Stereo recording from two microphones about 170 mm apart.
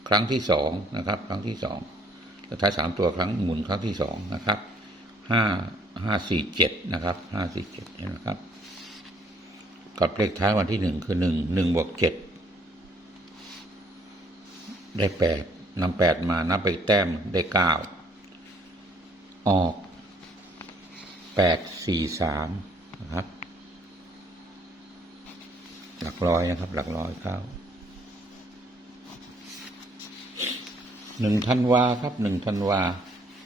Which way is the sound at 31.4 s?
25° right (ahead or behind).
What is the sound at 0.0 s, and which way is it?
Speech, 25° right (ahead or behind).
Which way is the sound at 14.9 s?
20° right (ahead or behind).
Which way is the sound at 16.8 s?
25° right (ahead or behind).